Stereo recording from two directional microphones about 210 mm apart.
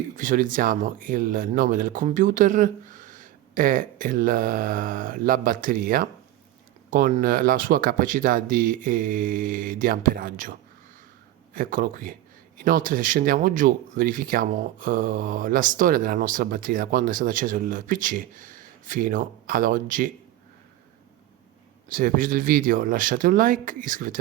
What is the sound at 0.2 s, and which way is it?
Speech, 40° right (ahead or behind).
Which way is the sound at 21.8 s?
40° right (ahead or behind).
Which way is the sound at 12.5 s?
40° right (ahead or behind).